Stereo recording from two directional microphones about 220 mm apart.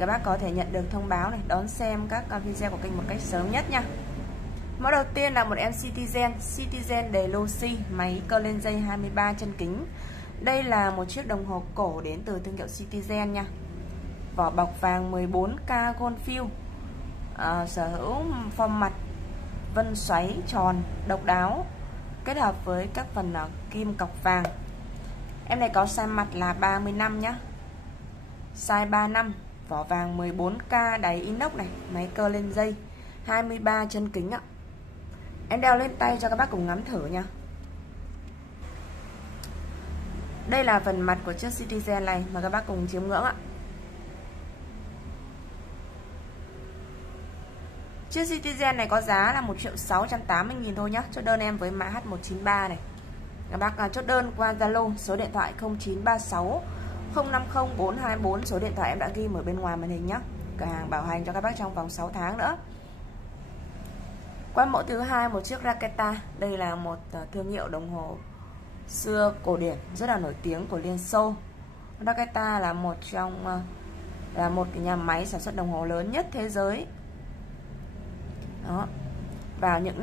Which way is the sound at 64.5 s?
15° left (ahead or behind).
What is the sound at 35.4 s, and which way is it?
A woman's voice, 15° left (ahead or behind).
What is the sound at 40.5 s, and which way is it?
A woman's voice, 15° left (ahead or behind).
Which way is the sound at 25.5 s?
15° left (ahead or behind).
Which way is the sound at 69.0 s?
20° left (ahead or behind).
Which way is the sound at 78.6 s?
15° left (ahead or behind).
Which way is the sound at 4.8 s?
15° left (ahead or behind).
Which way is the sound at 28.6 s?
15° left (ahead or behind).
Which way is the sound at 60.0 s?
15° left (ahead or behind).